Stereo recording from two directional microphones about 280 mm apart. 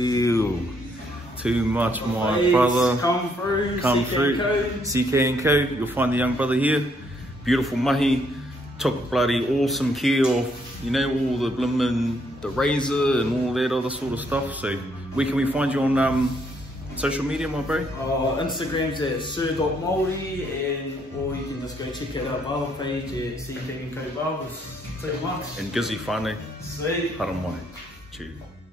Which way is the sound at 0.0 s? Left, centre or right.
Centre.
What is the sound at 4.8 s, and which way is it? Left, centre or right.
A man's voice, centre.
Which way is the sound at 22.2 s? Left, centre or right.
Centre.